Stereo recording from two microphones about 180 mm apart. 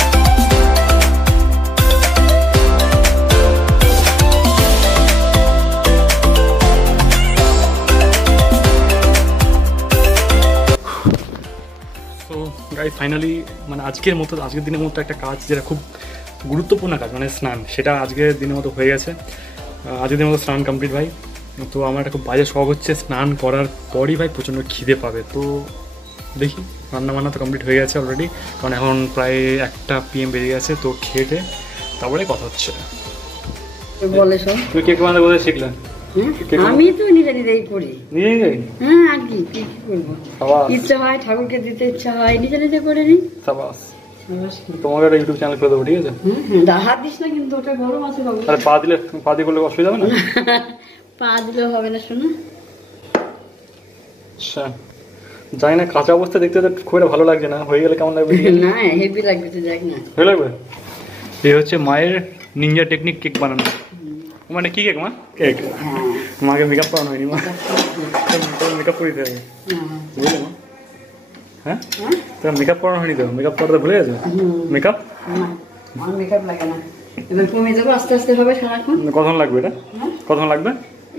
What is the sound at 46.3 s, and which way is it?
A woman's voice, 80° left.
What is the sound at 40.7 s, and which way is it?
A woman's voice, 85° left.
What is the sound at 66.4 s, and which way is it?
Speech, 15° right (ahead or behind).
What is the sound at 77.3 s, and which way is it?
Speech, 50° left (ahead or behind).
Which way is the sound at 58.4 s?
70° left (ahead or behind).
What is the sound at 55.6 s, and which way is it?
Speech, 5° left (ahead or behind).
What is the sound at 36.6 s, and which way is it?
A woman's voice, 85° left.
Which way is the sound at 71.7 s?
15° right (ahead or behind).